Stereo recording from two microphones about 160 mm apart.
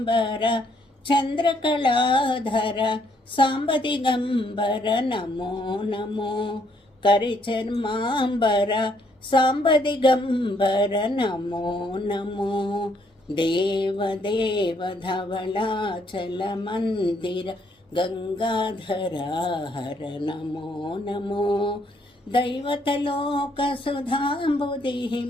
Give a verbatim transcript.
దిగంబర చంద్రకళాధర సాంబ దిగంబర నమో నమో కరిచర్మాంబర సాంబ దిగంబర నమో నమో దేవదేవ ధవళాచల మందిర గంగాధర హర నమో నమో దైవతలోక సుధాంబుధి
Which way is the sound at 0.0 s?
30° left (ahead or behind).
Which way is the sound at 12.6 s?
30° left (ahead or behind).